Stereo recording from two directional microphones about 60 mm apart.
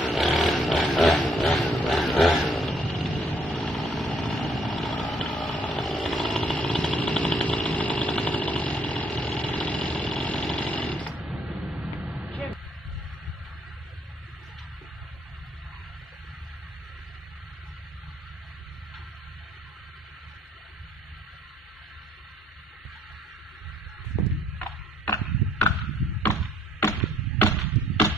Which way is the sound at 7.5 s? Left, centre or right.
Left.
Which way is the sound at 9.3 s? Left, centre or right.
Left.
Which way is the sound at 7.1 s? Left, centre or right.
Centre.